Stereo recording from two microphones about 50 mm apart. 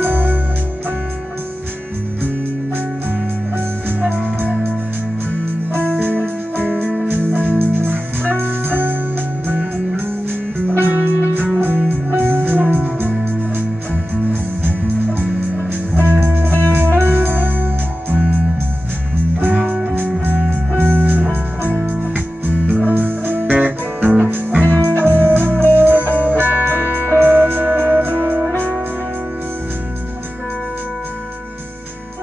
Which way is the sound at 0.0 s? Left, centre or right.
Right.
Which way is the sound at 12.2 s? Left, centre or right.
Right.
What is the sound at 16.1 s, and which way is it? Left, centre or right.
Music, right.